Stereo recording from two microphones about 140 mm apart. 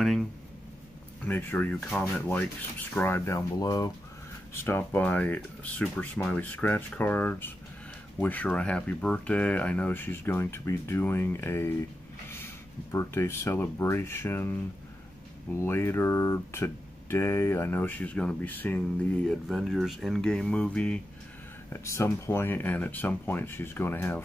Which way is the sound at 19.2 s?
Centre (ahead or behind).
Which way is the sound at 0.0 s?
Centre (ahead or behind).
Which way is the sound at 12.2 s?
15° left (ahead or behind).